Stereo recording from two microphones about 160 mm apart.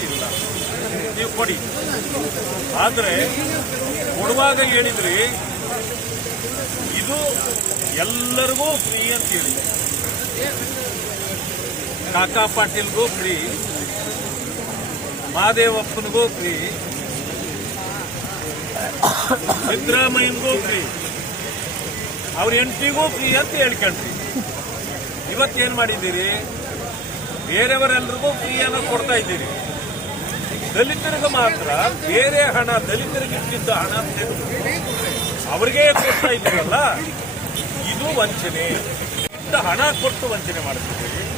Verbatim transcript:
ಇಲ್ಲ, ನೀವು ಕೊಡಿ. ಆದರೆ ಕೊಡುವಾಗ ಹೇಳಿದ್ರಿ ಇದು ಎಲ್ಲರಿಗೂ ಫ್ರೀ ಅಂತ ಹೇಳಿ. ಕಾಕಾ ಪಾಟೀಲ್ಗೂ ಫ್ರೀ, ಮಹಾದೇವಪ್ಪನಿಗೂ ಫ್ರೀ, ಸಿದ್ದರಾಮಯ್ಯನಿಗೂ ಫ್ರೀ, ಅವ್ರ ಎಂಟಿಗೂ ಫ್ರೀ ಅಂತ ಹೇಳ್ಕೊಂಡ್ರಿ. ಇವತ್ತೇನ್ ಮಾಡಿದ್ದೀರಿ? ಬೇರೆಯವರೆಲ್ಲರಿಗೂ ಫ್ರೀ ಅನ್ನೋ ಕೊಡ್ತಾ ಇದ್ದೀರಿ. ದಲಿತರಿಗೆ ಮಾತ್ರ ಬೇರೆ ಹಣ, ದಲಿತರಿಗೆ ಇಟ್ಟಿದ್ದ ಹಣ ಅವ್ರಿಗೆ ಕೊಡ್ತಾ ಇದ್ದೀರಲ್ಲ, ಇದು ವಂಚನೆ. ಇಂಥ ಹಣ ಕೊಟ್ಟು ವಂಚನೆ ಮಾಡ್ತಿದ್ದೀರಿ.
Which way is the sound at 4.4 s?
25° left (ahead or behind).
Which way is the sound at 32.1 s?
20° left (ahead or behind).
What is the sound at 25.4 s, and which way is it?
Speech, 20° left (ahead or behind).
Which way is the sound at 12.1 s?
25° left (ahead or behind).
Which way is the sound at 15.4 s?
20° left (ahead or behind).